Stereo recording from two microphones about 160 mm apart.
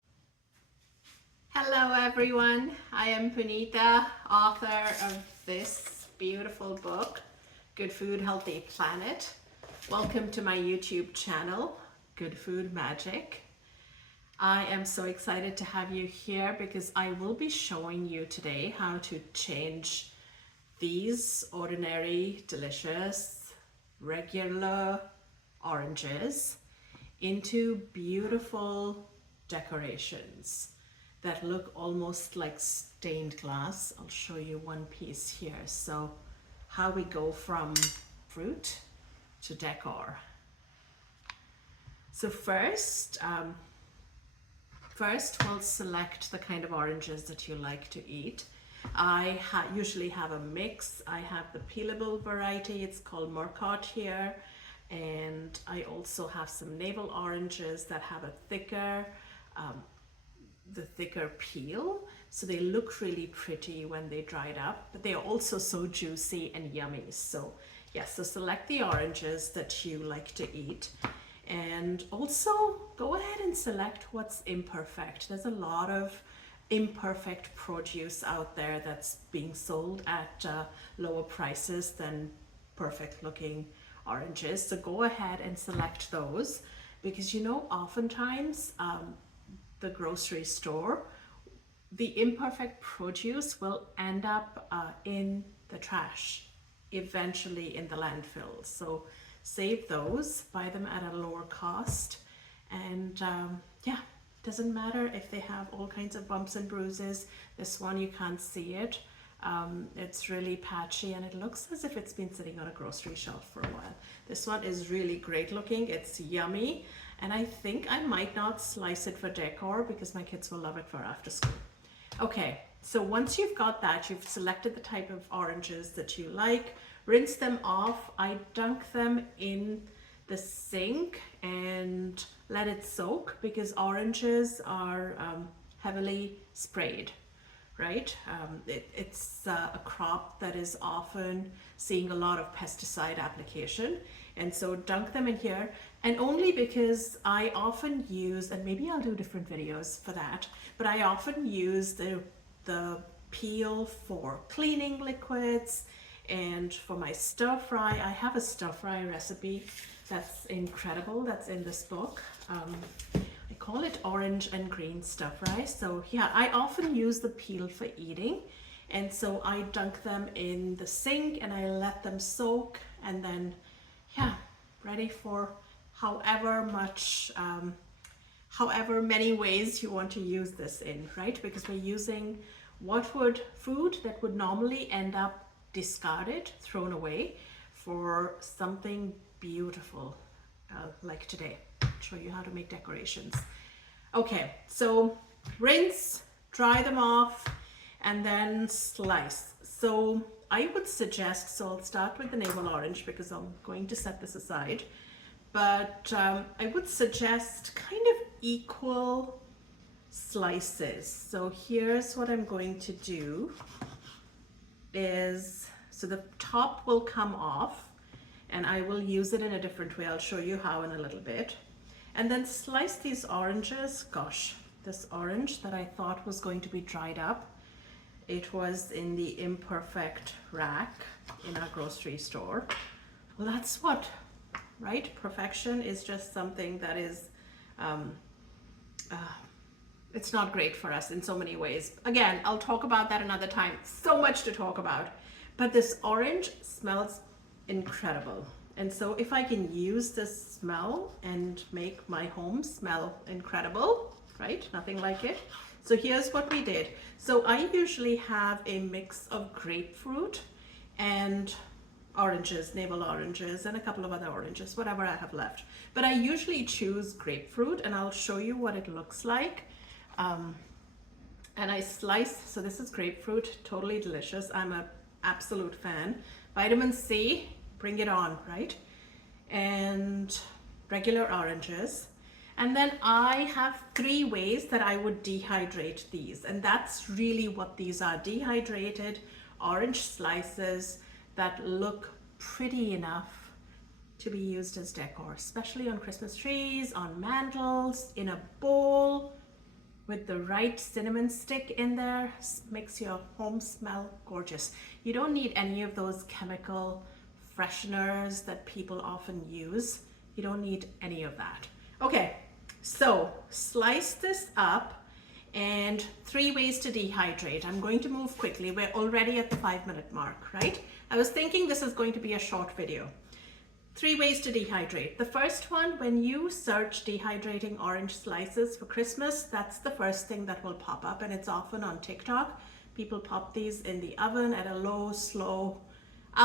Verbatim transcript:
Hello everyone, I am Punita, author of this beautiful book, Good Food, Healthy Planet. Welcome to my YouTube channel, Good Food Magic. I am so excited to have you here because I will be showing you today how to change these ordinary, delicious, regular oranges into beautiful decorations that look almost like stained glass. I'll show you one piece here. So how we go from fruit to decor. So first, um, first we'll select the kind of oranges that you like to eat. I ha usually have a mix. I have the peelable variety, it's called Murcott here. And I also have some navel oranges that have a thicker, um, the thicker peel, so they look really pretty when they dried up, but they are also so juicy and yummy. So yes, so select the oranges that you like to eat, and also go ahead and select what's imperfect. There's a lot of imperfect produce out there that's being sold at uh, lower prices than perfect looking oranges, so go ahead and select those, because you know, oftentimes um, the grocery store, the imperfect produce will end up uh, in the trash, eventually in the landfill. So save those, buy them at a lower cost, and um, yeah, doesn't matter if they have all kinds of bumps and bruises. This one, you can't see it. Um, it's really patchy and it looks as if it's been sitting on a grocery shelf for a while. This one is really great looking, it's yummy, and I think I might not slice it for decor because my kids will love it for after school. Okay, so once you've got that, you've selected the type of oranges that you like, rinse them off. I dunk them in the sink and let it soak because oranges are um, heavily sprayed. Right? Um, it, it's uh, a crop that is often seeing a lot of pesticide application, and so dunk them in here. And only because I often use, and maybe I'll do different videos for that, but I often use the, the peel for cleaning liquids and for my stir fry. I have a stir fry recipe that's incredible, that's in this book. Um, I call it orange and green stir fry. So yeah, I often use the peel for eating, and so I dunk them in the sink and I let them soak, and then yeah, ready for however much um, however many ways you want to use this in, right? Because we're using what would food that would normally end up discarded, thrown away, for something beautiful, uh, like today. I'll show you how to make decorations. Okay, so rinse, dry them off, and then slice. So I would suggest, so I'll start with the navel orange because I'm going to set this aside, but um, I would suggest kind of equal slices. So here's what I'm going to do is, so the top will come off and I will use it in a different way. I'll show you how in a little bit. And then slice these oranges. Gosh, this orange that I thought was going to be dried up, it was in the imperfect rack in our grocery store. Well, that's what, right? Perfection is just something that is, um, uh, it's not great for us in so many ways. Again, I'll talk about that another time. So much to talk about. But this orange smells incredible. And so if I can use this smell and make my home smell incredible, right? Nothing like it. So here's what we did. So I usually have a mix of grapefruit and oranges, navel oranges, and a couple of other oranges, whatever I have left. But I usually choose grapefruit, and I'll show you what it looks like. Um, and I slice, so this is grapefruit, totally delicious. I'm an absolute fan. Vitamin C, bring it on, right? And regular oranges. And then I have three ways that I would dehydrate these. And that's really what these are, dehydrated orange slices that look pretty enough to be used as decor, especially on Christmas trees, on mantles, in a bowl, with the right cinnamon stick in there. Makes your home smell gorgeous. You don't need any of those chemical fresheners that people often use. You don't need any of that. Okay, so slice this up, and three ways to dehydrate. I'm going to move quickly. We're already at the five minute mark, right? I was thinking this is going to be a short video. Three ways to dehydrate. The first one, when you search dehydrating orange slices for Christmas, that's the first thing that will pop up, and it's often on TikTok. People pop these in the oven at a low, slow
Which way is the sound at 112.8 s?
20° right (ahead or behind).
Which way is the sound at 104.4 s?
20° right (ahead or behind).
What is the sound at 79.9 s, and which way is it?
Speech, 20° right (ahead or behind).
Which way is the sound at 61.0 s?
20° right (ahead or behind).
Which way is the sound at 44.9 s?
20° right (ahead or behind).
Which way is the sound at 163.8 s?
20° right (ahead or behind).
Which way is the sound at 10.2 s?
20° right (ahead or behind).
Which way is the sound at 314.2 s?
20° right (ahead or behind).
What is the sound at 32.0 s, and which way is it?
Speech, 25° right (ahead or behind).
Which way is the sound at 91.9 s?
20° right (ahead or behind).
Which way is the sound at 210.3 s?
20° right (ahead or behind).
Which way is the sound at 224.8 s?
20° right (ahead or behind).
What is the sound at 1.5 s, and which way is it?
A woman's voice, 20° right (ahead or behind).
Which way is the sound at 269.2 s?
15° right (ahead or behind).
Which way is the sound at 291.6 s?
15° right (ahead or behind).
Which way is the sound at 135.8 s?
20° right (ahead or behind).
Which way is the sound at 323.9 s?
20° right (ahead or behind).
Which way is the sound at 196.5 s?
25° right (ahead or behind).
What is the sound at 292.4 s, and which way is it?
A woman's voice, 20° right (ahead or behind).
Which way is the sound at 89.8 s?
20° right (ahead or behind).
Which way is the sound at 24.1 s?
20° right (ahead or behind).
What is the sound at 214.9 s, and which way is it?
A woman's voice, 20° right (ahead or behind).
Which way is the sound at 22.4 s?
20° right (ahead or behind).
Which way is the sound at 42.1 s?
20° right (ahead or behind).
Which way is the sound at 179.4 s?
20° right (ahead or behind).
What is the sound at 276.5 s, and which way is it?
A woman's voice, 15° right (ahead or behind).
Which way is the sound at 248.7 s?
20° right (ahead or behind).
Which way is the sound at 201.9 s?
15° right (ahead or behind).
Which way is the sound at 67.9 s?
20° right (ahead or behind).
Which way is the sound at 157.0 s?
20° right (ahead or behind).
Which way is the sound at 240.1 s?
20° right (ahead or behind).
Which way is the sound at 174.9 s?
25° right (ahead or behind).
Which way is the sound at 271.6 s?
15° right (ahead or behind).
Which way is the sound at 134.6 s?
20° right (ahead or behind).